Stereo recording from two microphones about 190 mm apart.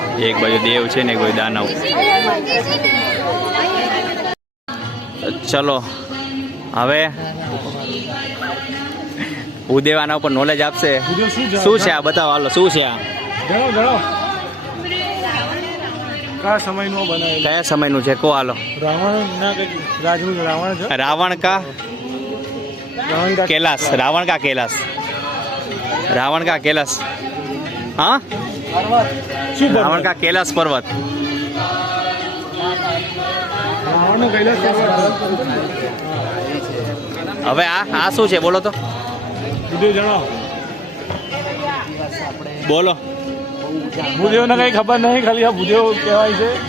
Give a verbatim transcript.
એક બાજુ દેવ છે ને એક બાજુ દાનવ. ચલો હવે ઉદેવ આના ઉપર નોલેજ આપશે. શું છે આ બતાવો, હાલો શું છે આ? કયા સમયનું બનાવેલું? કયા સમયનું છે કો હાલો? રાવણ ના રાજનું રાવણ છે. રાવણ કા कैलाश. रावण का कैलाश. रावण का कैलाश. हाँ रावण का कैलाश पर्वत. હવે આ આ શું છે બોલો તો? બોલો. ભૂદેવને કઈ ખબર નહીં, ખાલી આ ભૂદેવ કહેવાય છે.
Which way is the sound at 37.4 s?
Centre (ahead or behind).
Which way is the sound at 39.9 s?
40° left (ahead or behind).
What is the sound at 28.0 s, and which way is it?
Speech, 10° right (ahead or behind).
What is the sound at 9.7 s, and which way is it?
Speech, 10° left (ahead or behind).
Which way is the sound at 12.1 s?
25° right (ahead or behind).